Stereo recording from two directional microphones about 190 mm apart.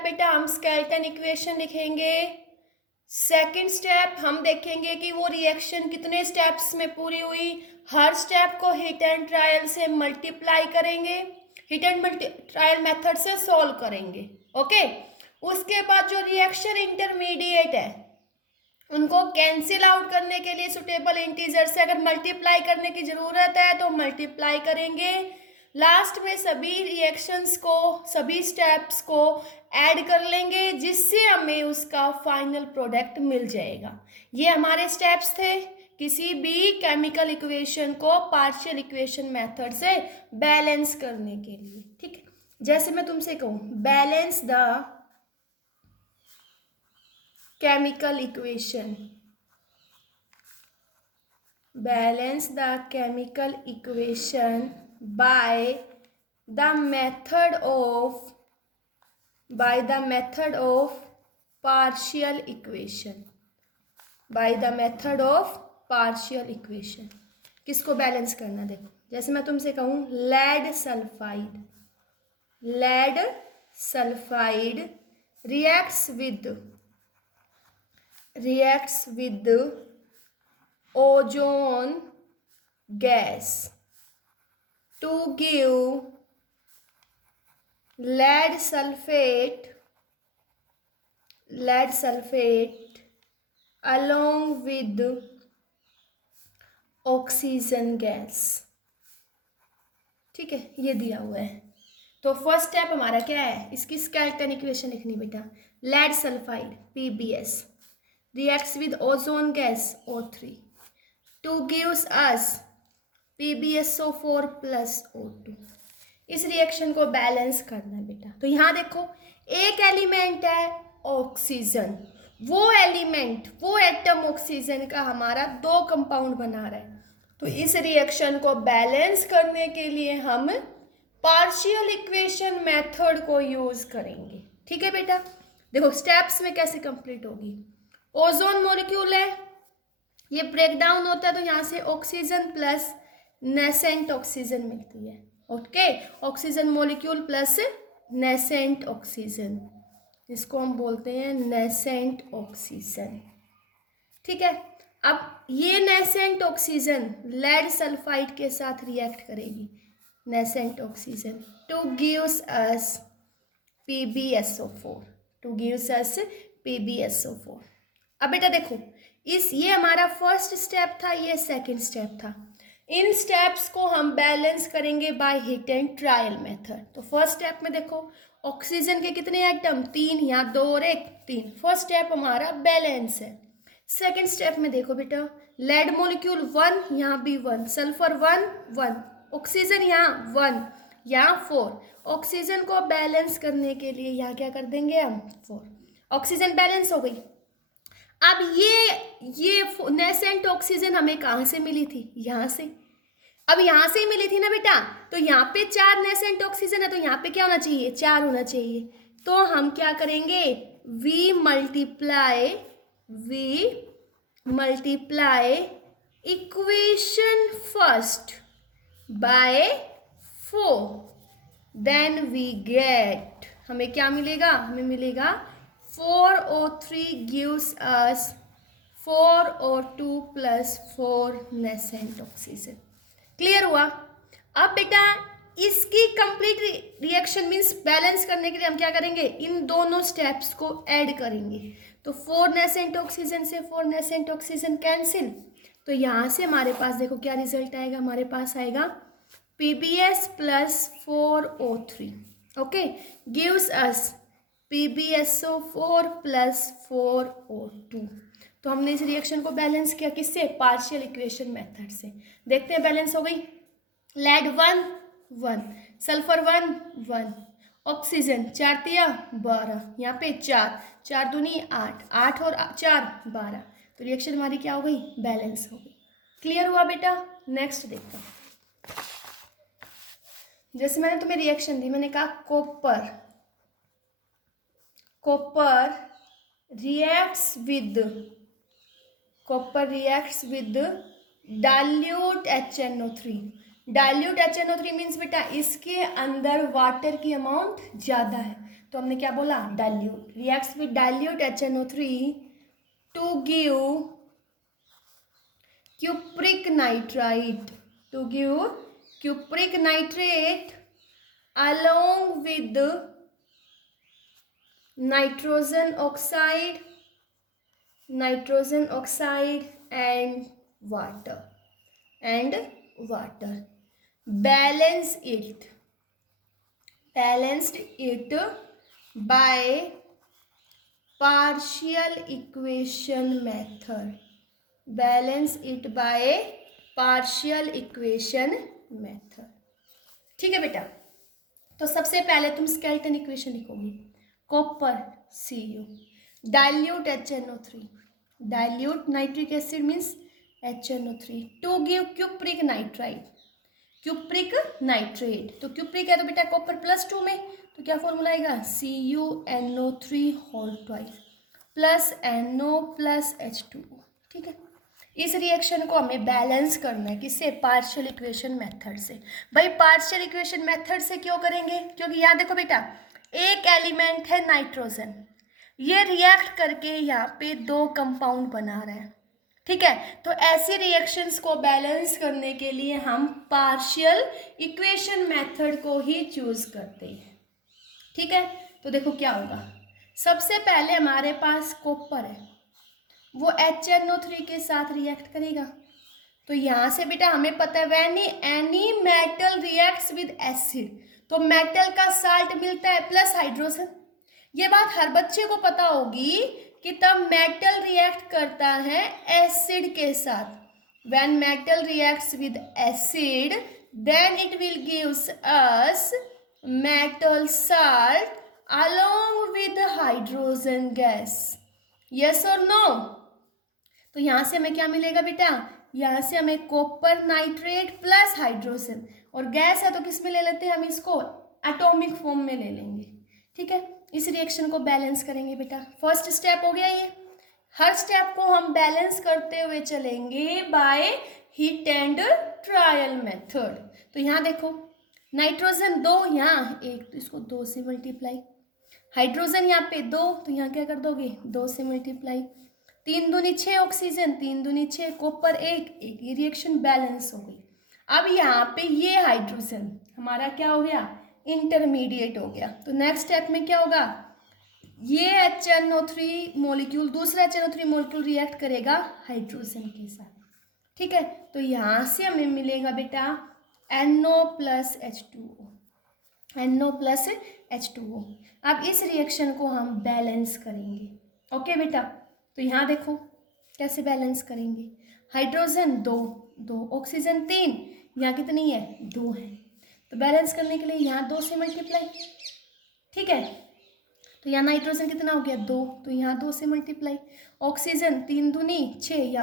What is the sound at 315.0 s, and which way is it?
A woman's voice, 55° left (ahead or behind).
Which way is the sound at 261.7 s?
40° left (ahead or behind).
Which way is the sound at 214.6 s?
50° left (ahead or behind).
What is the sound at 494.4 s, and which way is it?
A woman's voice, 50° left (ahead or behind).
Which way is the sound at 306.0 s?
50° left (ahead or behind).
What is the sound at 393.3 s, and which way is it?
A woman's voice, 50° left (ahead or behind).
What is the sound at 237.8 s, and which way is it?
A woman's voice, 45° left (ahead or behind).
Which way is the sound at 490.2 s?
50° left (ahead or behind).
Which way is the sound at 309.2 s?
50° left (ahead or behind).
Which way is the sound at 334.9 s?
50° left (ahead or behind).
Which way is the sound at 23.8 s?
40° left (ahead or behind).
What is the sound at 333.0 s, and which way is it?
A woman's voice, 55° left (ahead or behind).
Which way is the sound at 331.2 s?
50° left (ahead or behind).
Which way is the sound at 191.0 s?
45° left (ahead or behind).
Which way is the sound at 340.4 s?
45° left (ahead or behind).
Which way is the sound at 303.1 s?
45° left (ahead or behind).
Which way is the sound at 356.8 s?
50° left (ahead or behind).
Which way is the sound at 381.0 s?
45° left (ahead or behind).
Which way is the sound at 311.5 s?
50° left (ahead or behind).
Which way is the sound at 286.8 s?
50° left (ahead or behind).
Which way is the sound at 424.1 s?
50° left (ahead or behind).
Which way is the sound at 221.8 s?
45° left (ahead or behind).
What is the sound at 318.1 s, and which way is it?
A woman's voice, 55° left (ahead or behind).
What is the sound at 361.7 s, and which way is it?
A woman's voice, 50° left (ahead or behind).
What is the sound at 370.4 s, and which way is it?
A woman's voice, 50° left (ahead or behind).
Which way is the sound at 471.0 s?
50° left (ahead or behind).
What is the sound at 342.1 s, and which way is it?
A woman's voice, 50° left (ahead or behind).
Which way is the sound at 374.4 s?
40° left (ahead or behind).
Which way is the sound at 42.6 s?
50° left (ahead or behind).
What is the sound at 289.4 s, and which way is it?
A woman's voice, 45° left (ahead or behind).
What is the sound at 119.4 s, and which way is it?
A woman's voice, 50° left (ahead or behind).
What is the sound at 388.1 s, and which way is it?
A child's voice, 50° left (ahead or behind).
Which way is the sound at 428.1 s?
50° left (ahead or behind).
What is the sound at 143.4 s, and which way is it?
A woman's voice, 50° left (ahead or behind).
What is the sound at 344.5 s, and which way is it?
A woman's voice, 60° left (ahead or behind).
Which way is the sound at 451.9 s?
45° left (ahead or behind).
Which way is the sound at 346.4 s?
50° left (ahead or behind).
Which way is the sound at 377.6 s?
45° left (ahead or behind).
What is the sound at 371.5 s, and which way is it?
Speech, 90° left.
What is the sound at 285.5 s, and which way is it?
Music, 50° left (ahead or behind).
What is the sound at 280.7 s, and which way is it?
A woman's voice, 45° left (ahead or behind).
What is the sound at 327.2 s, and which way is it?
Speech, 45° left (ahead or behind).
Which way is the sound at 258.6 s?
45° left (ahead or behind).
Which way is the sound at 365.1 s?
45° left (ahead or behind).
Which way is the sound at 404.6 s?
45° left (ahead or behind).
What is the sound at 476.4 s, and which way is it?
A woman's voice, 45° left (ahead or behind).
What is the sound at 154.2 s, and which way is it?
A woman's voice, 50° left (ahead or behind).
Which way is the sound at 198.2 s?
50° left (ahead or behind).